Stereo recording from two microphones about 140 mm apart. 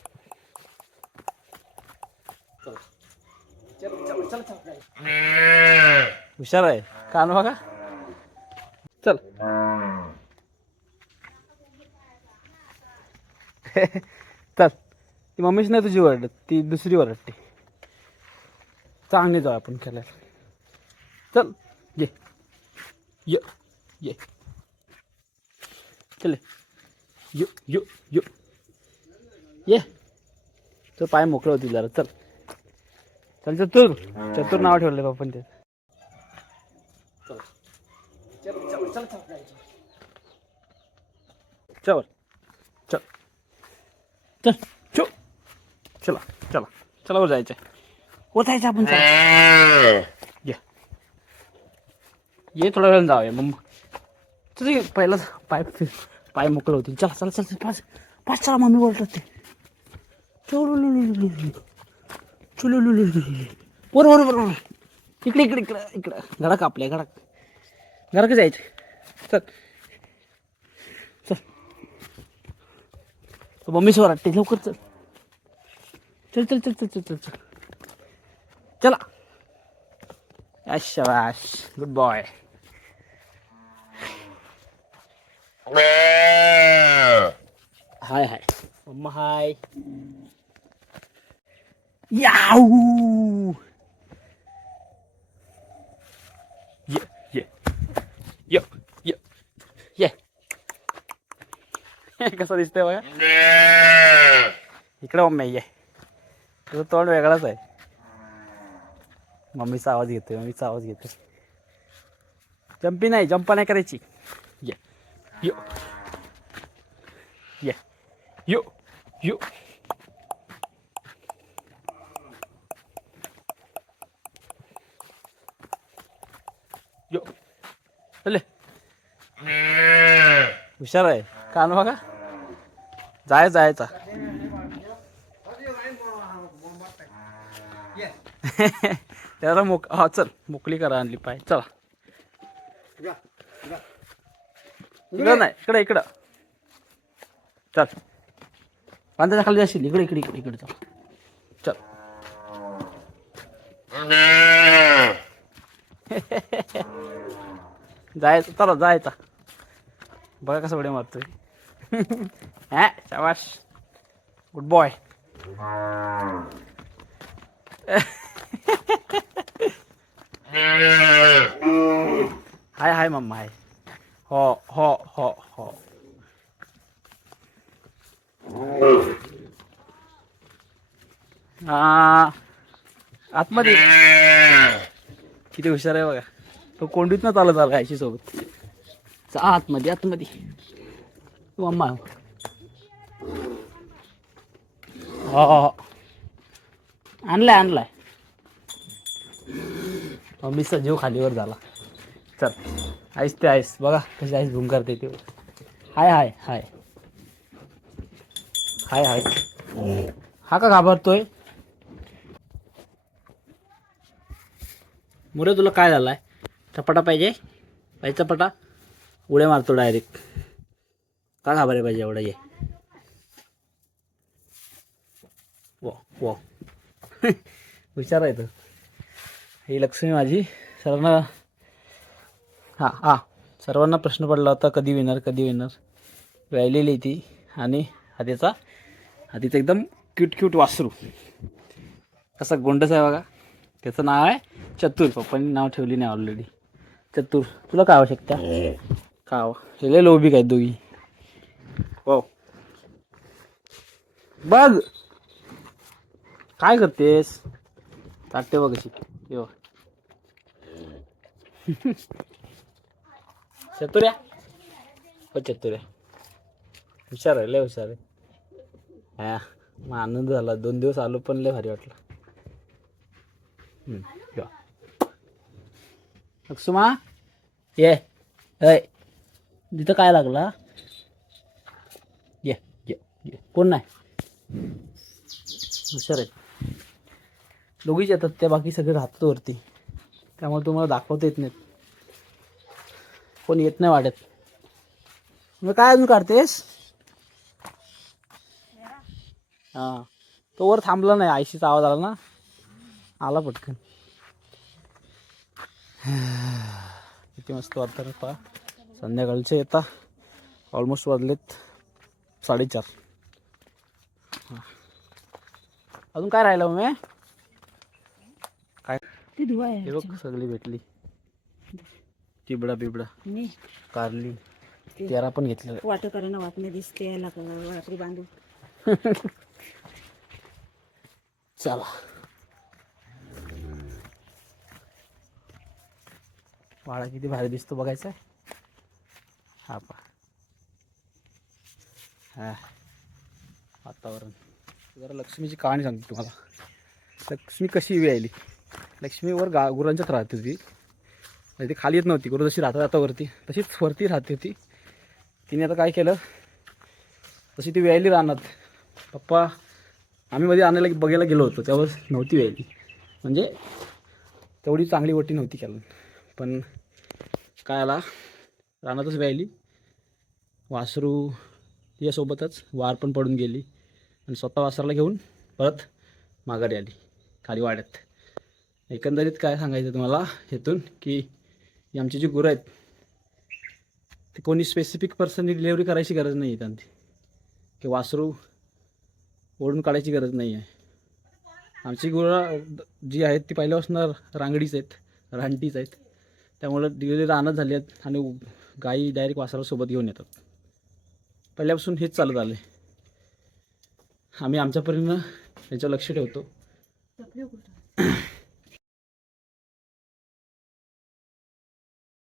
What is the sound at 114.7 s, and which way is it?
Speech, 5° right (ahead or behind).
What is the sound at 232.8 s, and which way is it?
Speech, 10° left (ahead or behind).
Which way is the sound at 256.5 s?
5° right (ahead or behind).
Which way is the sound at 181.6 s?
10° left (ahead or behind).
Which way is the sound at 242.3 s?
10° left (ahead or behind).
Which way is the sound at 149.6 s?
5° right (ahead or behind).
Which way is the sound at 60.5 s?
30° left (ahead or behind).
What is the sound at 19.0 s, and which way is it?
Speech, 25° left (ahead or behind).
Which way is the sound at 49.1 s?
30° left (ahead or behind).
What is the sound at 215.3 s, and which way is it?
A man's voice, 10° left (ahead or behind).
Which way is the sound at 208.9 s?
20° left (ahead or behind).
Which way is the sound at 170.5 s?
15° left (ahead or behind).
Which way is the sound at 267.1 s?
Centre (ahead or behind).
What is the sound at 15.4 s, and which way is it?
Speech, 10° left (ahead or behind).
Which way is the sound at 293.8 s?
5° left (ahead or behind).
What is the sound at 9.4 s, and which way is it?
Cattle, 60° left (ahead or behind).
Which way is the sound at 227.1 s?
5° left (ahead or behind).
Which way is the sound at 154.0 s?
15° left (ahead or behind).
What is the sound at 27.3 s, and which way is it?
Speech, 30° left (ahead or behind).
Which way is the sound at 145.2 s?
10° left (ahead or behind).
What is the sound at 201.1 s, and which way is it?
Speech, 20° left (ahead or behind).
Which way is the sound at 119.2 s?
Centre (ahead or behind).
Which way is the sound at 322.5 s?
10° left (ahead or behind).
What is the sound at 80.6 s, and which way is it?
Speech, 10° left (ahead or behind).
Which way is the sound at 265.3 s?
Centre (ahead or behind).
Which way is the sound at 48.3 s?
15° left (ahead or behind).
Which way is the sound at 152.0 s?
30° right (ahead or behind).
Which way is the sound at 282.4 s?
15° left (ahead or behind).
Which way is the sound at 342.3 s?
15° left (ahead or behind).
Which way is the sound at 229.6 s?
15° left (ahead or behind).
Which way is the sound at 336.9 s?
20° left (ahead or behind).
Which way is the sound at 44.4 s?
10° left (ahead or behind).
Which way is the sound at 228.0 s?
20° left (ahead or behind).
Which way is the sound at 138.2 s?
Centre (ahead or behind).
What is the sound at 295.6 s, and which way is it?
Speech, 15° left (ahead or behind).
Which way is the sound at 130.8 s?
Centre (ahead or behind).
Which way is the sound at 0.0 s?
5° right (ahead or behind).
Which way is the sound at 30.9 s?
5° left (ahead or behind).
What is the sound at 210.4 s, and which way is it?
Speech, 25° left (ahead or behind).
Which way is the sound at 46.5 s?
5° left (ahead or behind).